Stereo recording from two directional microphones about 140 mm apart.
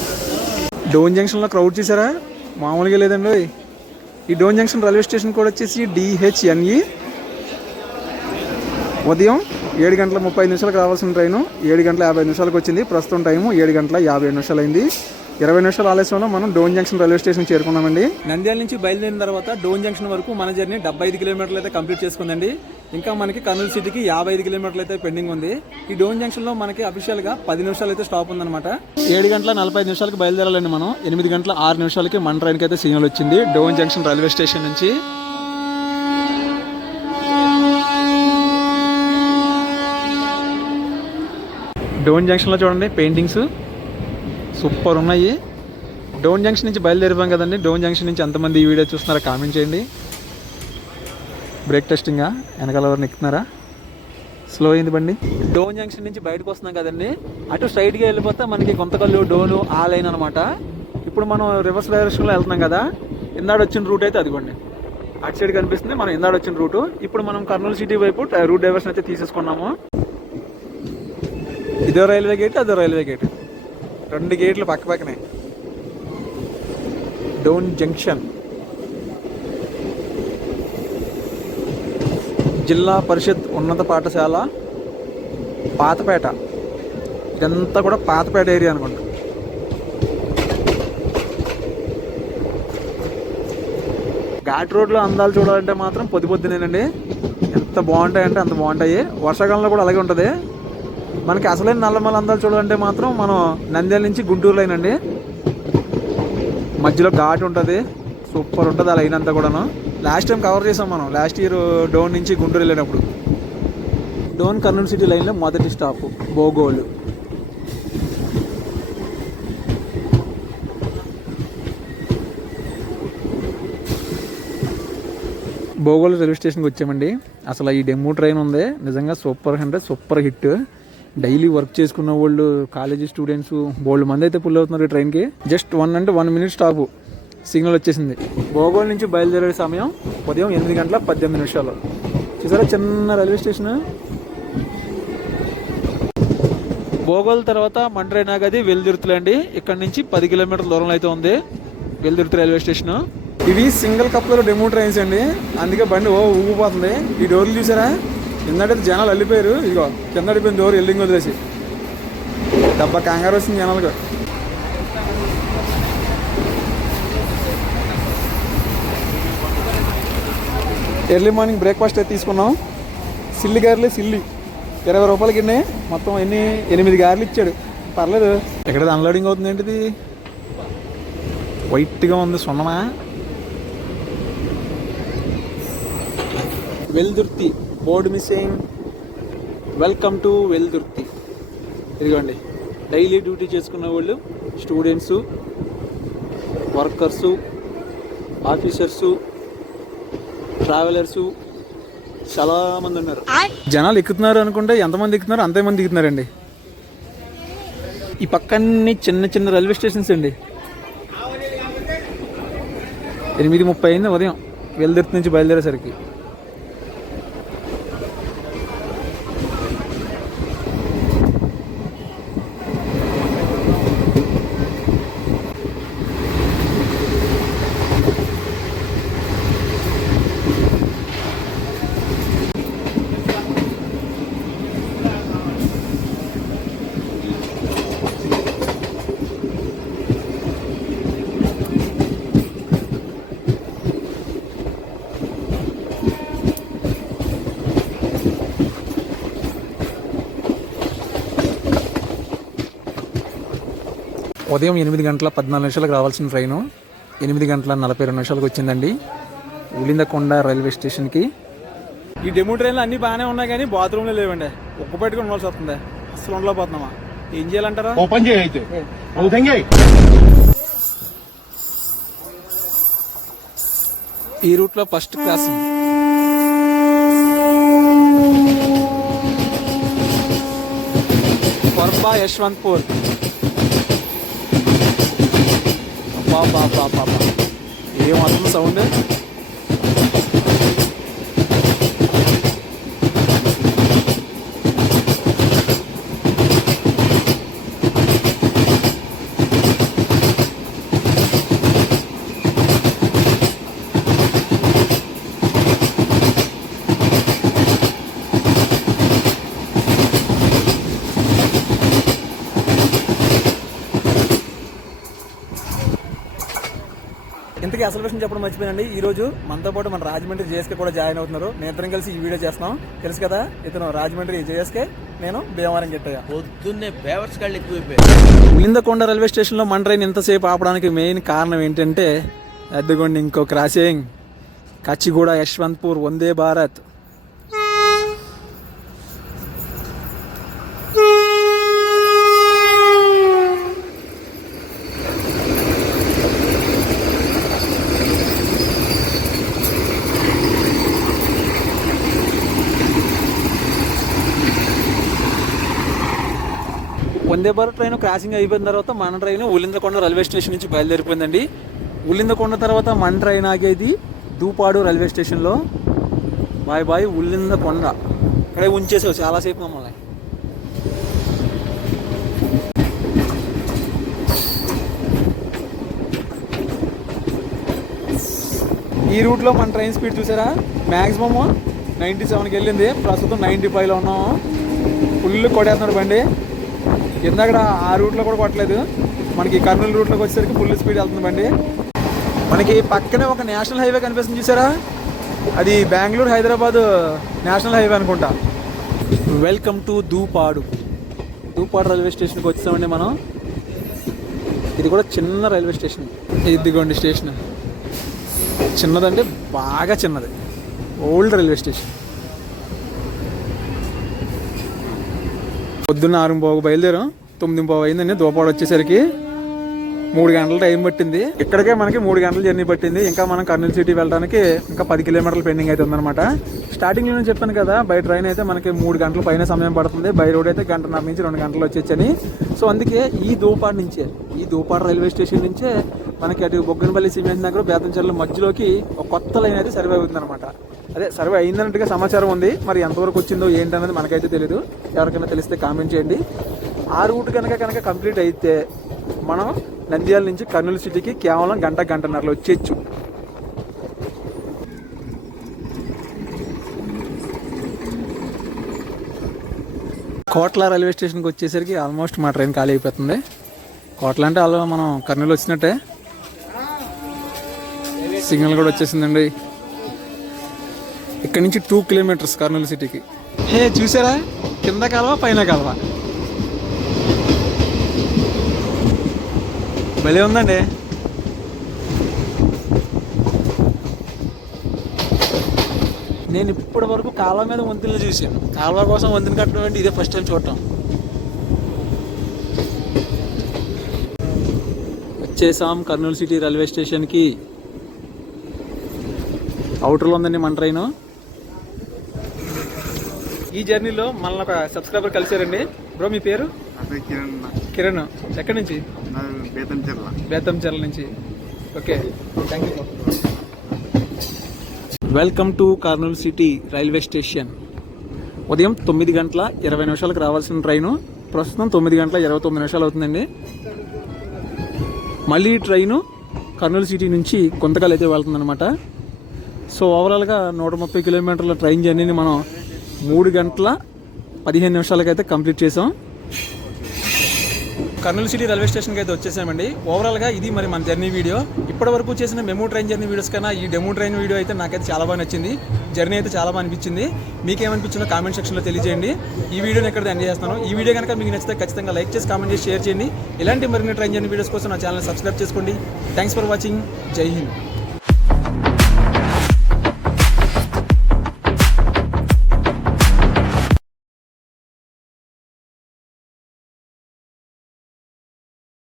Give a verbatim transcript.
డోన్ జంక్షన్లో క్రౌడ్ చూసారా, మామూలుగా లేదండి. ఈ డోన్ జంక్షన్ రైల్వే స్టేషన్ కూడా వచ్చేసి డిహెచ్ఎన్ఈ. ఉదయం ఏడు గంటల ముప్పై ఐదు నిమిషాలకు రావాల్సిన ట్రైను ఏడు గంటల యాభై నిమిషాలకు వచ్చింది. ప్రస్తుతం టైము ఏడు గంటల యాభై నిమిషాలు అయింది. ఇరవై నిమిషాల ఆలస్యంలో మనం Dhone junction railway station చేరుకున్నామండి. Nandyal నుంచి బయలుదేరిన తర్వాత డోన్ జంక్షన్ వరకు మన జర్నీ డెబ్బై ఐదు కిలోమీటర్లు అయితే కంప్లీట్ చేసుకుందండి. ఇంకా మనకి కర్నూలు సిటీకి యాభై ఐదు కిలోమీటర్లు అయితే పెండింగ్ ఉంది. ఈ డోన్ జంక్షన్ లో మనకి అఫీషియల్ గా పది నిమిషాలు అయితే స్టాప్ ఉందన్నమాట. ఏడు గంటల నలభై నిమిషాలకు బయలుదేరాలండి మనం. ఎనిమిది గంటల ఆరు నిమిషాలకి మన ట్రైన్కి అయితే సిగ్నల్ వచ్చింది డోన్ జంక్షన్ రైల్వే స్టేషన్ నుంచి. డోన్ జంక్షన్లో చూడండి పెయింటింగ్స్ సూపర్ ఉన్నాయి. డోన్ జంక్షన్ నుంచి బయలుదేరిపోయాం కదండి. డోన్ జంక్షన్ నుంచి ఎంతమంది ఈ వీడియో చూస్తున్నారా కామెంట్ చేయండి. బ్రేక్ టెస్టింగా వెనకాల ఎవరు ఎక్కుతున్నారా, స్లో అయింది బండి. డోన్ జంక్షన్ నుంచి బయటకు వస్తున్నాం కదండి. అటు స్ట్రైట్గా వెళ్ళిపోతే మనకి గుంతకల్లు డోను ఆ లైన్ అనమాట. ఇప్పుడు మనం రివర్స్ డైరెక్షన్లో వెళ్తున్నాం కదా. ఇందాడు వచ్చిన రూట్ అయితే అదిగోండి, అటు సైడ్ కనిపిస్తుంది మనం ఇందాడు వచ్చిన రూటు. ఇప్పుడు మనం కర్నూలు సిటీ వైపు రూట్ డైవర్షన్ అయితే తీసేసుకున్నాము. ఇదో రైల్వే గేట్, అదో రైల్వే గేట్, రెండు గేట్లు పక్క పక్కనే. డోన్ జంక్షన్ జిల్లా పరిషత్ ఉన్నత పాఠశాల పాతపేట. ఇదంతా కూడా పాతపేట ఏరియా అనుకుంటా. ఘాట్ రోడ్లో అందాలు చూడాలంటే మాత్రం పొద్దు పొద్దునేనండి. ఎంత బాగుంటాయంటే అంత బాగుంటాయి. వర్షాకాలంలో కూడా అలాగే ఉంటుంది. మనకి అసలైన నల్లమల అందాలు చూడాలంటే మాత్రం మనం నంద్యాల నుంచి గుంటూరు లైన్ అండి. మధ్యలో ఘాట్ ఉంటుంది, సూపర్ ఉంటుంది ఆ లైన్ అంతా కూడాను. లాస్ట్ టైం కవర్ చేసాం మనం, లాస్ట్ ఇయర్ డోన్ నుంచి గుంటూరు వెళ్ళినప్పుడు. డోన్ కర్నూలు సిటీ లైన్లో మొదటి స్టాప్ బోగోలు. బోగోలు రైల్వే స్టేషన్కి వచ్చామండి. అసలు ఈ డెమో ట్రైన్ ఉంది, నిజంగా సూపర్ అంటే సూపర్ హిట్. డైలీ వర్క్ చేసుకున్న వాళ్ళు, కాలేజీ స్టూడెంట్స్ బోల్డ్ మంది అయితే పుల్ అవుతున్నారు ఈ ట్రైన్కి. జస్ట్ వన్ అంటే వన్ మినిట్ స్టాప్, సిగ్నల్ వచ్చేసింది. బోగోల్ నుంచి బయలుదేరే సమయం ఉదయం ఎనిమిది గంటల పద్దెనిమిది నిమిషాలు. చూసారా చిన్న రైల్వే స్టేషన్. బోగోల్ తర్వాత మండ్రేనాగది వెల్దుర్తిలండి. ఇక్కడ నుంచి పది కిలోమీటర్ల దూరంలో అయితే ఉంది వెల్దుర్తి రైల్వే స్టేషన్. ఇవి సింగిల్ కప్లో డెమో ట్రైన్స్ అండి, అందుకే బండి ఓ ఊగిపోతుంది. ఈ డోర్లు చూసారా, కిందటైతే జనాలు వెళ్ళిపోయారు. ఇదిగో కింద అడిపోయిన డోర్ ఎల్లింగ్ వదిలేసి డబ్బా కంగారు వస్తుంది జనాలకు. ఎర్లీ మార్నింగ్ బ్రేక్ఫాస్ట్ అయితే తీసుకున్నాం. సిల్లి గారెలు సిల్లి ఇరవై రూపాయలకి ఎన్ని మొత్తం ఎన్ని ఎనిమిది గారెలు ఇచ్చాడు. పర్లేదు. ఎక్కడ అన్లోడింగ్ అవుతుంది ఏంటిది, వైట్గా ఉంది సున్నమా. Veldurthi board missing. Welcome to Veldurthi. ఇదిగోండి డైలీ డ్యూటీ చేసుకున్న వాళ్ళు, స్టూడెంట్సు, వర్కర్సు, ఆఫీసర్సు, ట్రావెలర్సు చాలా మంది ఉన్నారు. జనాలు ఎక్కుతున్నారు అనుకుంటే ఎంతమంది ఎక్కుతున్నారు అంతమంది దిగుతున్నారండి. ఈ పక్కన్ని చిన్న చిన్న రైల్వే స్టేషన్స్ అండి. ఎనిమిది ముప్పై అయింది ఉదయం వెల్దుర్తి నుంచి బయలుదేరేసరికి. ఉదయం ఎనిమిది గంటల పద్నాలుగు నిమిషాలకు రావాల్సిన ట్రైను ఎనిమిది గంటల నలభై రెండు నిమిషాలకు వచ్చిందండి ఉలిందకొండ రైల్వే స్టేషన్కి. ఈ డెమో ట్రైన్లు అన్నీ బాగానే ఉన్నాయి కానీ బాత్రూమ్లో లేవండి. ఒక్క పెట్టుకుని ఉండాల్సి వస్తుంది. అసలు ఉండలేకపోతున్నామా, ఏం చేయాలంటారా? ఓపెన్ చేయి అయితే. ఈ రూట్లో ఫస్ట్ క్రాసింగ్. కొర్బా యశ్వంత్పూర్. బాబా బాబా ఏం వస్తుంది సౌండ్? ఇంతకీ అసలు విషయం చెప్పడం మర్చిపోయానండి. ఈ రోజు మనతో పాటు మన రాజమండ్రి జేఎస్కే కూడా జాయిన్ అవుతున్నారు. నేను ఇద్దరం కలిసి ఈ వీడియో చేస్తున్నాం. తెలుసు కదా, ఇతను రాజమండ్రి జేఎస్కే, నేను భీమవరం గెట్టయ్య. పొద్దున్నే బేవర్స్ కళ్ళు ఎక్కువైపోయాయి. ఉలిందకొండ రైల్వే స్టేషన్ లో మన ట్రైన్ ఇంతసేపు ఆపడానికి మెయిన్ కారణం ఏంటంటే, అద్దెగొండి ఇంకో crossing, కచ్చిగూడ Yesvantpur Vande Bharat. Vande Bharat train crossing అయిపోయిన తర్వాత మన ట్రైన్ ఉలిందకొండ రైల్వే స్టేషన్ నుంచి బయలుదేరిపోయిందండి. ఉలిందకొండ తర్వాత మన ట్రైన్ ఆగేది దూపాడు రైల్వే స్టేషన్లో. Bye bye Ulindakonda. ఇక్కడే ఉంచేసావు చాలాసేపు మమ్మల్ని. ఈ రూట్లో మన ట్రైన్ స్పీడ్ చూసారా, మ్యాక్సిమమ్ నైంటీ సెవెన్కి వెళ్ళింది. ప్రస్తుతం నైంటీ ఫైవ్లో ఉన్నాము. ఫుల్ కొడేస్తున్నాడు బండి. ఇందాక ఆ రూట్లో కూడా కొట్టలేదు. మనకి కర్నూలు రూట్లోకి వచ్చేసరికి ఫుల్ స్పీడ్ వెళ్తుంది బండి. మనకి పక్కనే ఒక నేషనల్ హైవే కనిపిస్తుంది చూసారా, అది బెంగళూరు హైదరాబాద్ నేషనల్ హైవే అనుకుంటా. Welcome to Dupadu. Dupadu railway స్టేషన్కి వచ్చామండి మనం. ఇది కూడా చిన్న రైల్వే స్టేషన్. ఇదిగోండి స్టేషన్. చిన్నదంటే బాగా చిన్నది, ఓల్డ్ రైల్వే స్టేషన్. పొద్దున్న ఆరు పోగు బయలుదేరాం, తొమ్మిది పోగు అయిందండి. దూపాడు వచ్చేసరికి మూడు గంటల టైం పట్టింది. ఇక్కడికే మనకి మూడు గంటల జర్నీ పట్టింది. ఇంకా మనం కర్నూలు సిటీ వెళ్ళడానికి ఇంకా పది కిలోమీటర్లు పెండింగ్ అయితే ఉందన్నమాట. స్టార్టింగ్లో నేను చెప్పాను కదా, బై ట్రైన్ అయితే మనకి మూడు గంటల పైన సమయం పడుతుంది, బై రోడ్ అయితే గంటన్నర నుంచి రెండు గంటలు వచ్చేచ్చని. సో అందుకే ఈ దూపాడు నుంచే, ఈ దూపాడు రైల్వే స్టేషన్ నుంచే మనకి అటు బొగ్గనపల్లి సిమెంట్ నగర్ బేతంచెర్ల మధ్యలోకి ఒక కొత్త లైన్ అయితే సర్వే అవుతుందన్నమాట. అదే సర్వే అయిందన్నట్టుగా సమాచారం ఉంది. మరి ఎంతవరకు వచ్చిందో ఏంటనేది మనకైతే తెలియదు. ఎవరికైనా తెలిస్తే కామెంట్ చేయండి. ఆ రూట్ కనుక కనుక కంప్లీట్ అయితే మనం నంద్యాల నుంచి కర్నూలు సిటీకి కేవలం గంట గంటన్నరలో వచ్చేయచ్చు. కోట్ల రైల్వే స్టేషన్కి వచ్చేసరికి ఆల్మోస్ట్ మా ట్రైన్ ఖాళీ అయిపోతుంది. కోట్ల అంటే అలా మనం కర్నూలు వచ్చినట్టే. సిగ్నల్ కూడా వచ్చేసిందండి. ఇక్కడ నుంచి టూ కిలోమీటర్స్ కర్నూలు సిటీకి. హే చూసారా, కింద కాలువ పైన కాలువ భలే ఉందండి. నేను ఇప్పటి వరకు కాలువ మీద వంతెనలు చూసాను. కాలువ కోసం వంతెన కట్టడం అంటే ఇదే ఫస్ట్ టైం చూడటం. వచ్చేసాం కర్నూలు సిటీ రైల్వే స్టేషన్కి. అవుటర్లో ఉందండి మన ట్రైన్. ఈ జర్నీలో మనల్ని ఒక సబ్స్క్రైబర్ కలిసారండి. బ్రో మీ పేరు? కిరణ్. ఎక్కడి నుంచి? బేతంచెర్ల. బేతంచెర్ల నుంచి. Okay, thank you. Welcome to Kurnool city railway station. ఉదయం తొమ్మిది గంటల ఇరవై నిమిషాలకు రావాల్సిన ట్రైను ప్రస్తుతం తొమ్మిది గంటల ఇరవై తొమ్మిది నిమిషాలు అవుతుందండి. మళ్ళీ ట్రైను కర్నూలు సిటీ నుంచి కొంతకాలం అయితే వెళ్తుందన్నమాట. సో ఓవరాల్గా నూట ముప్పై కిలోమీటర్ల ట్రైన్ జర్నీని మనం మూడు గంటల పదిహేను నిమిషాలకైతే కంప్లీట్ చేసాం. కర్నూలు సిటీ రైల్వే స్టేషన్కి అయితే వచ్చేసామండి. ఓవరాల్గా ఇది మరి మన జర్నీ వీడియో. ఇప్పటి వరకు చేసిన మెమో ట్రైన్ జర్నీ వీడియోస్ కన్నా ఈ డెమో ట్రైన్ వీడియో అయితే నాకైతే చాలా బాగా నచ్చింది. జర్నీ అయితే చాలా బాగా అనిపించింది. మీకేమనిపించిందో కామెంట్ సెక్షన్లో తెలియజేయండి. ఈ వీడియోని ఎక్కడ ఎండ్ చేస్తాను. ఈ వీడియో కనుక మీకు నచ్చితే ఖచ్చితంగా లైక్ చేసి కామెంట్ చేసి షేర్ చేయండి. ఇలాంటి మరిన్ని ట్రైన్ జర్నీ వీడియోస్ కోసం నా ఛానల్ సబ్స్క్రైబ్ చేసుకోండి. Thanks for watching. జై హింద్.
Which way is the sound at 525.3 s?
35° left (ahead or behind).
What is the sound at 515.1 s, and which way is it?
Speech, 40° left (ahead or behind).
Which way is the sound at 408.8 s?
30° right (ahead or behind).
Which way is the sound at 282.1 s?
40° right (ahead or behind).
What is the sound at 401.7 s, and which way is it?
Speech, 40° right (ahead or behind).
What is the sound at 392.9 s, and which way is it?
Speech, centre (ahead or behind).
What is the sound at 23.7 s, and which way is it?
Speech, 15° right (ahead or behind).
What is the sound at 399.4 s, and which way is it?
Speech, 45° right (ahead or behind).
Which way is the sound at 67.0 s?
Centre (ahead or behind).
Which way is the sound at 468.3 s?
5° right (ahead or behind).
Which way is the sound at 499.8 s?
20° left (ahead or behind).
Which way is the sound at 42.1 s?
10° left (ahead or behind).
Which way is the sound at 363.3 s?
35° left (ahead or behind).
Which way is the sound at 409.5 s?
20° right (ahead or behind).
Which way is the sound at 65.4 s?
20° left (ahead or behind).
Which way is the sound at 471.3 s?
10° right (ahead or behind).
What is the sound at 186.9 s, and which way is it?
Speech, 40° right (ahead or behind).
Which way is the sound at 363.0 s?
20° left (ahead or behind).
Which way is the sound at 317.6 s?
20° right (ahead or behind).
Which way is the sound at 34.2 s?
30° right (ahead or behind).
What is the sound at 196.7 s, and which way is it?
Speech, 35° left (ahead or behind).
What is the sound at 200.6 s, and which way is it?
Speech, 40° left (ahead or behind).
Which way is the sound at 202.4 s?
40° left (ahead or behind).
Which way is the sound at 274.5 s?
45° right (ahead or behind).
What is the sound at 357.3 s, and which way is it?
Speech, 55° right (ahead or behind).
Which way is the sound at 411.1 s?
20° left (ahead or behind).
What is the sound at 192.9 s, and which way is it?
Speech, 45° left (ahead or behind).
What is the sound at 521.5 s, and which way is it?
Speech, 35° left (ahead or behind).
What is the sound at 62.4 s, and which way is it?
Speech, 20° left (ahead or behind).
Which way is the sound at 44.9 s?
15° right (ahead or behind).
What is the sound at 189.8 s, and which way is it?
Speech, 35° left (ahead or behind).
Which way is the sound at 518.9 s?
45° left (ahead or behind).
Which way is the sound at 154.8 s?
10° right (ahead or behind).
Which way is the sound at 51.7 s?
20° left (ahead or behind).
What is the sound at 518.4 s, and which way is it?
Speech, 30° left (ahead or behind).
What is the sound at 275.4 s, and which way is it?
Shofar, centre (ahead or behind).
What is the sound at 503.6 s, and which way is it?
Speech, 10° right (ahead or behind).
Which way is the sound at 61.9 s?
15° right (ahead or behind).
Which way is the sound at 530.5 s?
20° left (ahead or behind).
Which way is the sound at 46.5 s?
5° right (ahead or behind).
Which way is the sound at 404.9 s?
30° right (ahead or behind).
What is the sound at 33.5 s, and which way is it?
Speech, 15° left (ahead or behind).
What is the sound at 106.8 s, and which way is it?
Speech, centre (ahead or behind).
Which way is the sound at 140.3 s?
15° right (ahead or behind).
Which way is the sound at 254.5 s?
25° right (ahead or behind).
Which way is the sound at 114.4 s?
25° left (ahead or behind).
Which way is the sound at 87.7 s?
5° left (ahead or behind).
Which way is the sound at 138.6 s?
20° left (ahead or behind).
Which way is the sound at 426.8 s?
25° right (ahead or behind).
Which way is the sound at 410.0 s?
5° right (ahead or behind).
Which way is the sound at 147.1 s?
50° left (ahead or behind).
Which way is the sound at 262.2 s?
5° right (ahead or behind).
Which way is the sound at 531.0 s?
35° left (ahead or behind).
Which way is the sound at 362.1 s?
15° right (ahead or behind).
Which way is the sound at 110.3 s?
20° right (ahead or behind).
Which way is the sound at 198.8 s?
35° left (ahead or behind).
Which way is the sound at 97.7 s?
10° right (ahead or behind).